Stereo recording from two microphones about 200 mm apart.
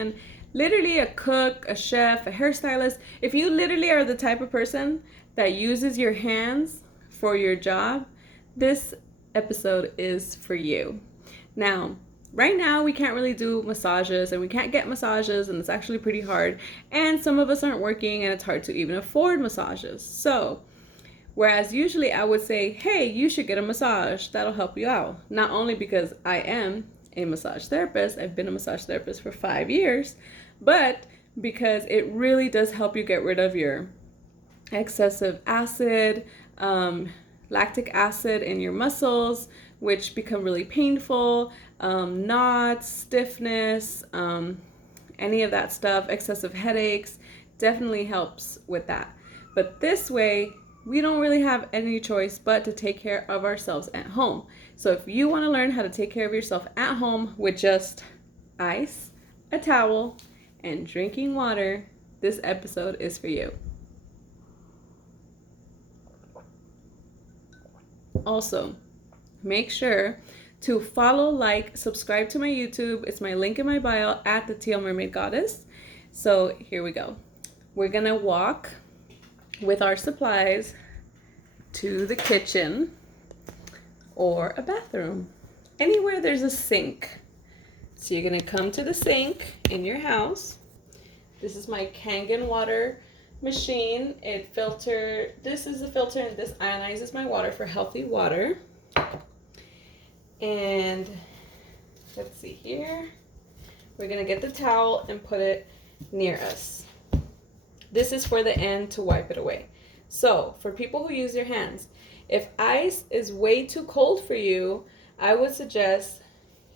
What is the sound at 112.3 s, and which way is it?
A woman's voice, 25° left (ahead or behind).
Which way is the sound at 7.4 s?
10° left (ahead or behind).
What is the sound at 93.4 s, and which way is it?
A woman's voice, 20° left (ahead or behind).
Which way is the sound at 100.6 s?
25° left (ahead or behind).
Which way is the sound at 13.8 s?
65° left (ahead or behind).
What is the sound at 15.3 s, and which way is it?
Speech, 5° left (ahead or behind).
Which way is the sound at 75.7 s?
65° left (ahead or behind).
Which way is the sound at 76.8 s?
65° left (ahead or behind).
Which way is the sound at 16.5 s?
65° left (ahead or behind).